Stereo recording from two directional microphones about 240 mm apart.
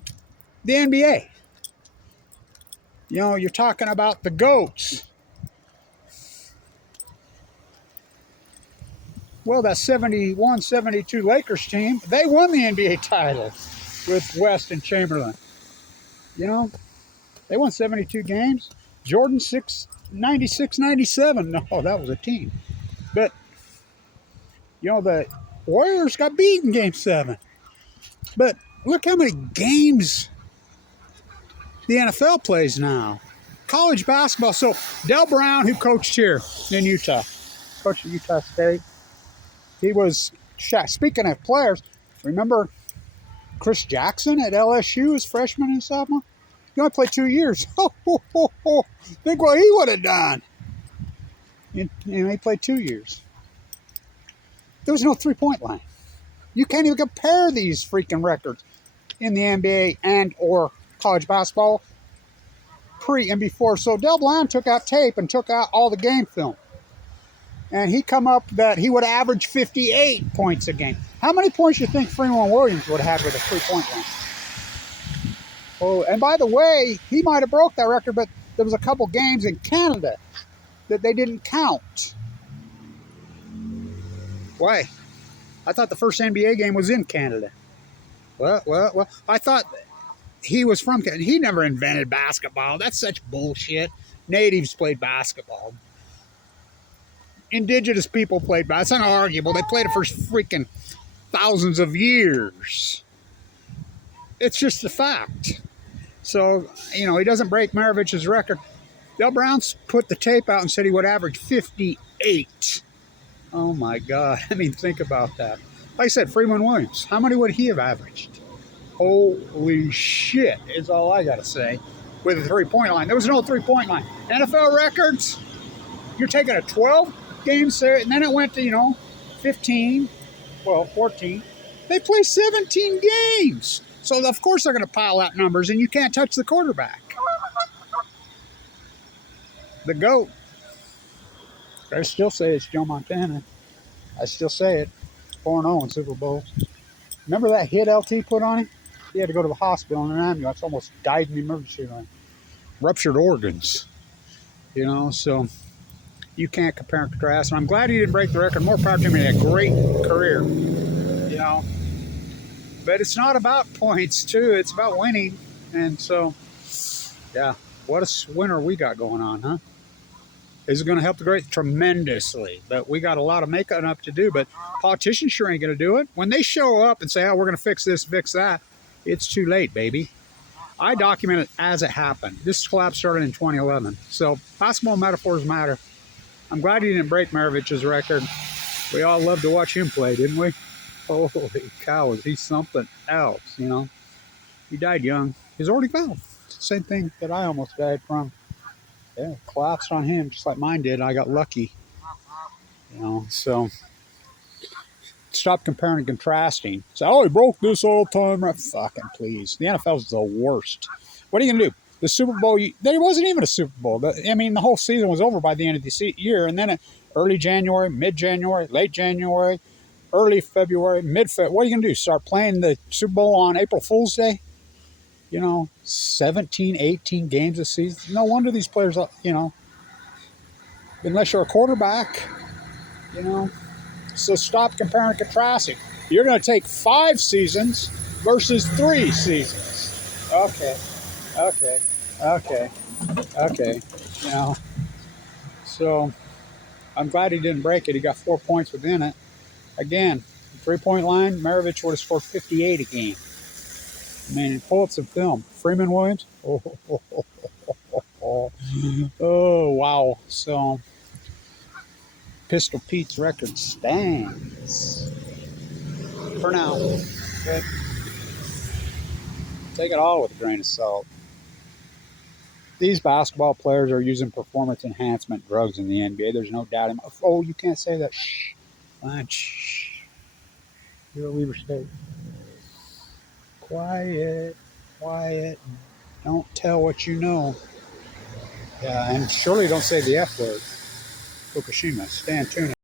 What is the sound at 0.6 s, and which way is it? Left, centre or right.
Speech, left.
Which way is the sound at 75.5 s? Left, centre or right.
Centre.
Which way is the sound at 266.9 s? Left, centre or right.
Right.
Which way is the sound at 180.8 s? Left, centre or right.
Left.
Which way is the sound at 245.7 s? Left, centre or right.
Left.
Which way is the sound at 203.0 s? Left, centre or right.
Left.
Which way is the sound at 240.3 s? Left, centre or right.
Left.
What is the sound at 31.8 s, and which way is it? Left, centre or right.
Speech, left.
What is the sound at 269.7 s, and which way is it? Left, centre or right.
Speech, left.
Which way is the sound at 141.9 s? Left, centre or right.
Left.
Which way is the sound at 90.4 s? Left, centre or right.
Left.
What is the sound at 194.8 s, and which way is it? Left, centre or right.
Speech, left.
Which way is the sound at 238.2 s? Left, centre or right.
Left.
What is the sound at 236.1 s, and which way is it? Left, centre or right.
Speech, left.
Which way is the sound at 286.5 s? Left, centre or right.
Left.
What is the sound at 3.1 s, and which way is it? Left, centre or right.
Speech, left.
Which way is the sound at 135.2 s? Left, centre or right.
Left.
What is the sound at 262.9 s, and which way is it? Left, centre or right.
Speech, left.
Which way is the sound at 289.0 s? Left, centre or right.
Centre.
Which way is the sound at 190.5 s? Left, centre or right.
Right.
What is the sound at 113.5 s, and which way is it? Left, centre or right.
Speech, left.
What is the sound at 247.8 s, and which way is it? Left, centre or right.
Speech, left.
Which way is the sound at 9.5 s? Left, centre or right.
Left.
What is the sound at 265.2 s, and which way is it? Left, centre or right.
Vehicle, left.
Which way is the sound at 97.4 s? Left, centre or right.
Left.